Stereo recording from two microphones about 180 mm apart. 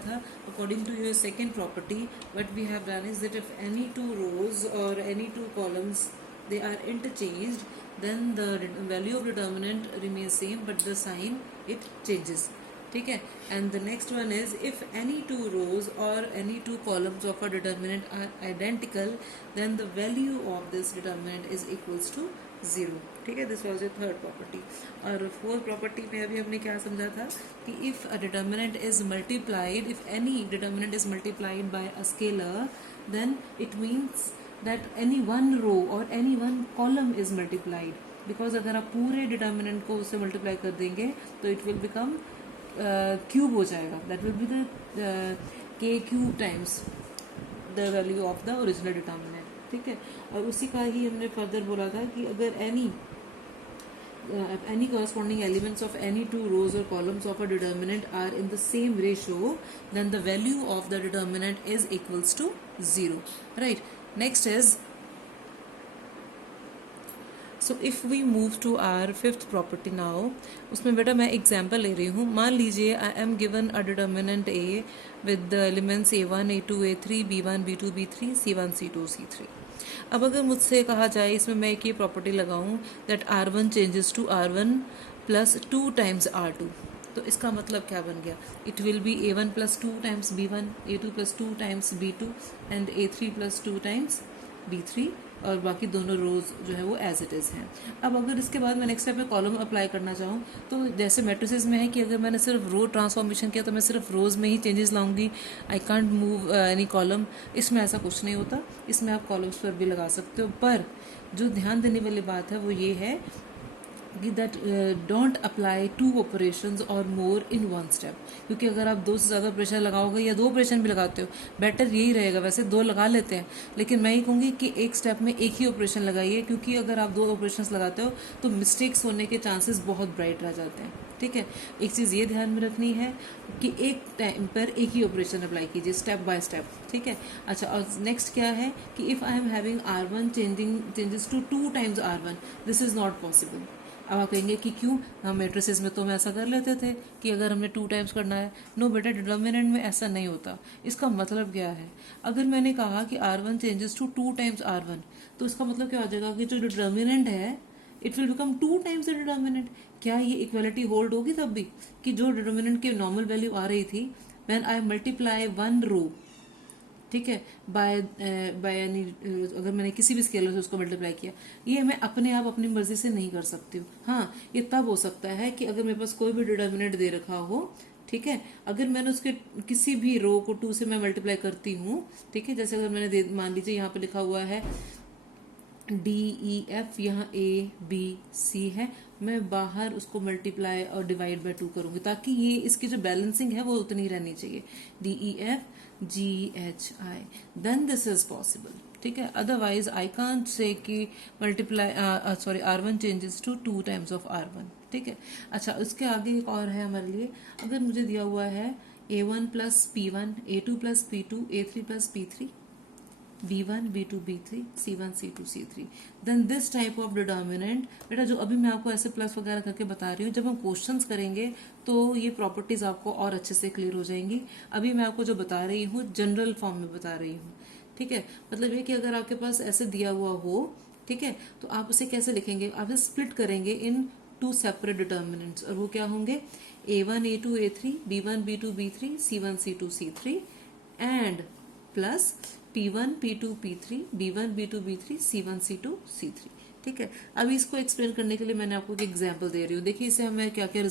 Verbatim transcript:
according to your second property, what we have done is that if any two rows or any two columns they are interchanged, then the value of determinant remains same but the sign it changes. Okay? And the next one is, if any two rows or any two columns of a determinant are identical, then the value of this determinant is equals to zero. Okay? This was your third property. और fourth property में अभी हमने क्या समझा था कि if a determinant is multiplied, if any determinant is multiplied by a scalar, then it means that any one row or any one column is multiplied. Because अगर आप पूरे determinant को उससे multiply कर देंगे तो it will become uh, cube हो जाएगा. That will be the uh, k cube times the value of the original determinant. ठीक है. और उसी का ही हमने further बोला था कि अगर any uh, any corresponding elements of any two rows or columns of a determinant are in the same ratio, then the value of the determinant is equals to zero. Right. Next is, so if we move to our fifth property now, उसमें बेटा मैं example ले रही हूँ. मान लीजिए I am given a determinant A with the elements A one, A two, A three, B one, B two, B three, C one, C two, C three. अब अगर मुझसे कहा जाए इसमें मैं एक ये प्रॉपर्टी लगाऊँ that R one changes to R one plus two times R two, तो इसका मतलब क्या बन गया? It will be A one plus two times B one, A two plus two times B two and A three plus two times B three, और बाकी दोनों रोज जो है वो एज इट इज़ हैं. अब अगर इसके बाद मैं नेक्स्ट स्टेप पे कॉलम अप्लाई करना चाहूँ तो जैसे मैट्रिसेस में है कि अगर मैंने सिर्फ रो ट्रांसफॉर्मेशन किया तो मैं सिर्फ रोज में ही changes लाऊंगी. I can't move any column. इसमें ऐसा कुछ नहीं होता. इसमें आप कॉलम्स पर भी लगा सकते हो. पर जो ध्यान देने वाली बात है वो ये है that uh, don't apply two operations or more in one step. क्योंकि अगर आप दो से ज़्यादा ऑपरेशन लगाओगे या दो ऑपरेशन भी लगाते हो, बेटर यही रहेगा. वैसे दो लगा लेते हैं लेकिन मैं ये कहूँगी कि एक स्टेप में एक ही ऑपरेशन लगाइए, क्योंकि अगर आप दो ऑपरेशंस लगाते हो तो मिस्टेक्स होने के चांसेस बहुत ब्राइट रह जाते हैं. ठीक है. एक चीज़ ये ध्यान में रखनी है कि एक टाइम पर एक ही ऑपरेशन अप्लाई कीजिए स्टेप बाय स्टेप. ठीक है. अच्छा, और नेक्स्ट क्या है कि if I am having are one changing changes to two times are one, this is not possible. अब आप कहेंगे कि क्यों, हम मैट्रिसेस में तो हम ऐसा कर लेते थे कि अगर हमने टू टाइम्स करना है. नो बेटा, डिटर्मिनेंट में ऐसा नहीं होता. इसका मतलब क्या है? अगर मैंने कहा कि are one changes to two times are one, तो इसका मतलब क्या हो जाएगा कि जो डिटर्मिनेंट है it will become two times the determinant. क्या ये इक्वालिटी होल्ड होगी तब भी कि जो डिटर्मिनेंट की नॉर्मल वैल्यू आ रही थी, when I multiply one row, ठीक है, बाय बाय यानी अगर मैंने किसी भी स्केलर से उसको मल्टीप्लाई किया, ये मैं अपने आप अपनी मर्जी से नहीं कर सकती हूँ. हाँ, ये तब हो सकता है कि अगर मेरे पास कोई भी डिटर्मिनेंट दे रखा हो. ठीक है. अगर मैंने उसके किसी भी रो को टू से मैं मल्टीप्लाई करती हूँ, ठीक है, जैसे अगर मैंने दे मान लीजिए यहाँ पे लिखा हुआ है डी ई एफ, यहाँ ए बी सी है, मैं बाहर उसको मल्टीप्लाई और डिवाइड बाय टू करूँगी ताकि ये इसकी जो बैलेंसिंग है वो उतनी रहनी चाहिए. D E F G H I, then this is possible. ठीक है. Otherwise I can't say कि multiply uh, uh, sorry R one changes to two times of R one. ठीक है. अच्छा, उसके आगे एक और है हमारे लिए. अगर मुझे दिया हुआ है A one plus P one, A two plus P two, A three plus P three, B one, B two, B three, C one, C two, C three, then this type of determinant, बेटा जो अभी मैं आपको ऐसे plus वगैरह करके बता रही हूँ, जब हम क्वेश्चंस करेंगे तो ये प्रॉपर्टीज आपको और अच्छे से क्लियर हो जाएंगी. अभी मैं आपको जो बता रही हूँ जनरल फॉर्म में बता रही हूँ. ठीक है. मतलब ये कि अगर आपके पास ऐसे दिया हुआ हो, ठीक है, तो आप उसे कैसे लिखेंगे? आप इसे स्प्लिट करेंगे इन टू सेपरेट डिटर्मिनेंट्स, और वो क्या होंगे? ए one, A to, A three, B one, B to, B three, C one, C to, C three and plus P one, P two, P three, B one, B two, B three, C one, C two, C three. ठीक है. अभी इसको explain करने के लिए मैंने आपको एक एग्जांपल दे रही हूँ. देखिए इसे मैं क्या क्या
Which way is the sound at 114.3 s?
55° right (ahead or behind).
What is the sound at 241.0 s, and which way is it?
A woman's voice, 55° right (ahead or behind).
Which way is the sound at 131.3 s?
55° right (ahead or behind).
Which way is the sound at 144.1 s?
55° right (ahead or behind).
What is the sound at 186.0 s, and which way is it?
A woman's voice, 55° right (ahead or behind).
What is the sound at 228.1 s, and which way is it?
A woman's voice, 60° right (ahead or behind).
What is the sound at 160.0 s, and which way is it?
A woman's voice, 55° right (ahead or behind).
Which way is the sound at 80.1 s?
65° right (ahead or behind).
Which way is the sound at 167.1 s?
55° right (ahead or behind).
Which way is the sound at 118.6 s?
55° right (ahead or behind).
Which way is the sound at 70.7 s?
65° right (ahead or behind).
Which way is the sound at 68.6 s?
65° right (ahead or behind).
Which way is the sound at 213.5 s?
55° right (ahead or behind).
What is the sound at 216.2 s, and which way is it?
A woman's voice, 55° right (ahead or behind).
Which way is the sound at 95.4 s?
55° right (ahead or behind).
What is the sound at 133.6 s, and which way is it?
Speech, 60° right (ahead or behind).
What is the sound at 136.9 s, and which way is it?
A woman's voice, 55° right (ahead or behind).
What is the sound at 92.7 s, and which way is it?
A woman's voice, 60° right (ahead or behind).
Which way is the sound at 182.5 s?
55° right (ahead or behind).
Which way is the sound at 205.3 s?
60° right (ahead or behind).